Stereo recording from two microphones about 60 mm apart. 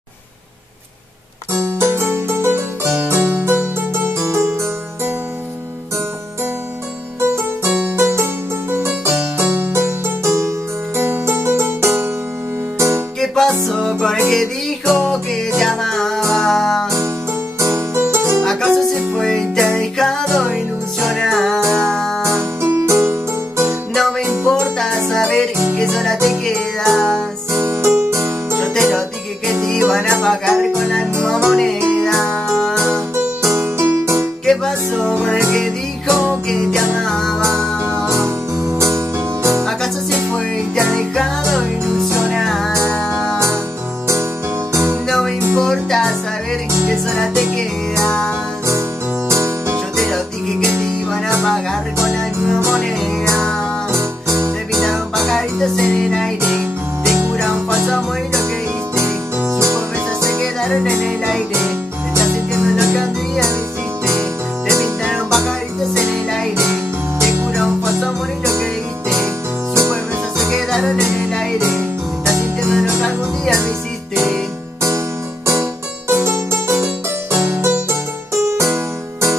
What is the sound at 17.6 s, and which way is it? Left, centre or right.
Harpsichord, right.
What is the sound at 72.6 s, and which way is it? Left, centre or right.
Music, centre.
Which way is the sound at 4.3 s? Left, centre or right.
Right.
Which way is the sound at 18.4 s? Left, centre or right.
Centre.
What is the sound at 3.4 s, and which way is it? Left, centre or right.
Music, right.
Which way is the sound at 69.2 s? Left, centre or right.
Right.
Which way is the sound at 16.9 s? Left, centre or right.
Right.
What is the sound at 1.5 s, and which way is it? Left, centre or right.
Music, right.